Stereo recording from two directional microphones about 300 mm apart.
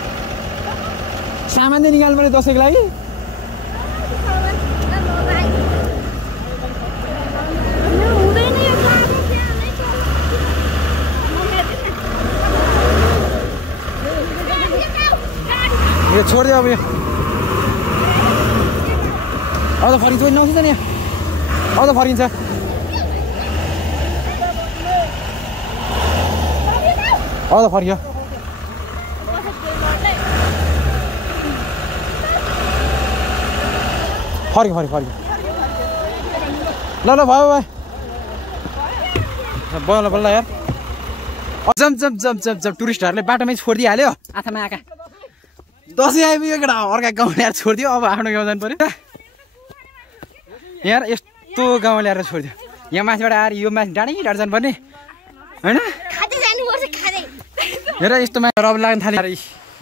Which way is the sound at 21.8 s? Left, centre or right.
Centre.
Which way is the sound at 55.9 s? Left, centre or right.
Centre.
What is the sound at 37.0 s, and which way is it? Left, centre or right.
Speech, centre.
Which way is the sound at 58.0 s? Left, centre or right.
Centre.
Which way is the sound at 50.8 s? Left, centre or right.
Centre.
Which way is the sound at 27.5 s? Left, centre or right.
Centre.